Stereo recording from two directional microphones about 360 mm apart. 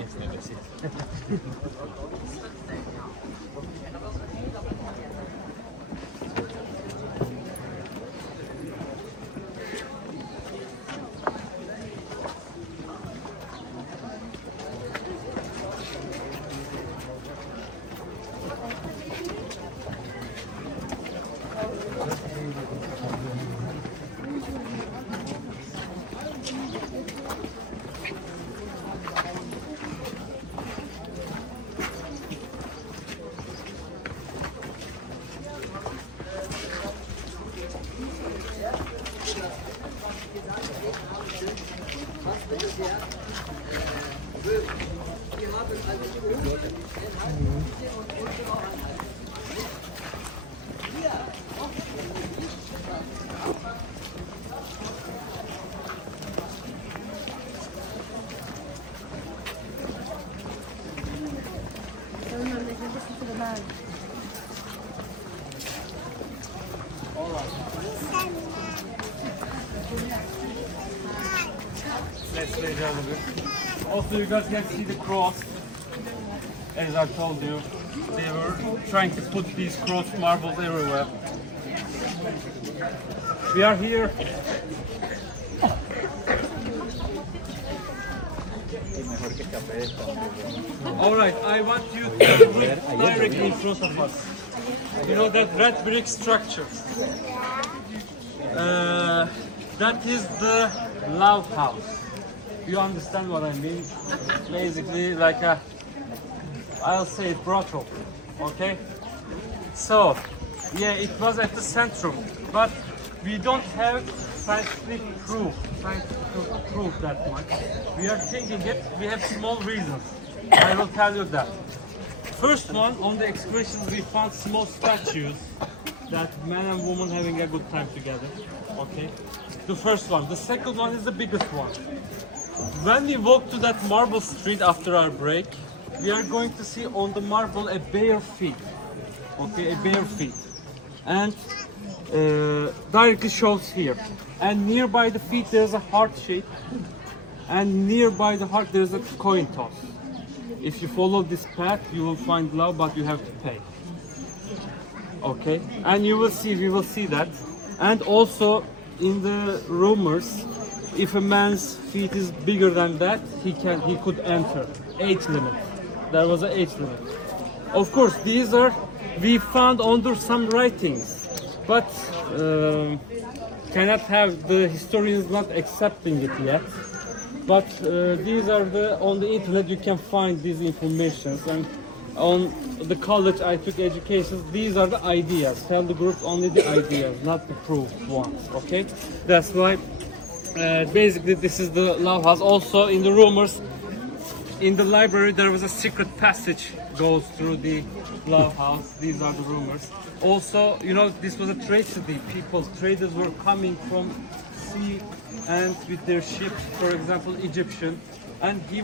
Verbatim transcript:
Let's lay down a bit. Also, you guys can see the cross. As I told you, they were trying to put these cross marbles everywhere. We are here. All right, I want you to look directly in front of us. You know that red brick structure? Uh, that is the loud house. You understand what I mean? Basically, like a, I'll say brothel. Okay? So, yeah, it was at the centrum, but we don't have scientific proof, scientific proof that much. We are thinking it. We have small reasons. I will tell you that. First one, on the excavations we found small statues that man and woman having a good time together. Okay, the first one. The second one is the biggest one. When we walk to that marble street after our break, we are going to see on the marble a bare feet. Okay, a bare feet, and uh, directly shows here. And nearby the feet there's a heart shape, and nearby the heart there's a coin toss. If you follow this path, you will find love, but you have to pay. Okay, and you will see, we will see that. And also in the rumors, if a man's feet is bigger than that, he can, he could enter. Age limit. There was an age limit. Of course, these are we found under some writings, but uh, cannot have the historians not accepting it yet. But uh, these are the on the internet you can find these informations, and on the college I took education. These are the ideas. Tell the group only the ideas, not the proved ones. Okay, that's why uh, basically this is the love house. Also in the rumors, in the library there was a secret passage goes through the love house. These are the rumors. Also, you know, this was a trade city. People, traders were coming from sea and with their ships, for example, Egyptian, and he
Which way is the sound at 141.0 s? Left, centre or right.
Centre.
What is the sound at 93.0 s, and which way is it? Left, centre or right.
Speech, left.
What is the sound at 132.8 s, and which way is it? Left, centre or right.
A man's voice, centre.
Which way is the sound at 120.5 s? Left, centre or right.
Left.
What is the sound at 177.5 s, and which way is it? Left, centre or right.
Speech, centre.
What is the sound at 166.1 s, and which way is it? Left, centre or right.
Speech, centre.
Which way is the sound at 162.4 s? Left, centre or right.
Centre.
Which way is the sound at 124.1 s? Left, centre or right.
Left.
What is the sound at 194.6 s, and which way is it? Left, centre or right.
A man's voice, left.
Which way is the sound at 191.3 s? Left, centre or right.
Centre.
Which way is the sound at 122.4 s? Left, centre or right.
Centre.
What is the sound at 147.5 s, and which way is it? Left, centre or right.
Speech, centre.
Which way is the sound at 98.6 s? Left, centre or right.
Centre.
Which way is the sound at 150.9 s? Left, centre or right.
Centre.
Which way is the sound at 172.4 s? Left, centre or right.
Centre.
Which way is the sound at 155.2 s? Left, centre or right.
Centre.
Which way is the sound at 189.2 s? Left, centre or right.
Centre.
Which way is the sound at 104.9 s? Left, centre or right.
Centre.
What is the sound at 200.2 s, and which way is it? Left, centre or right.
A man's voice, left.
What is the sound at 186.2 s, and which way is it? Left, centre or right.
A man's voice, centre.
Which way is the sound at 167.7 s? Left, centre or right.
Centre.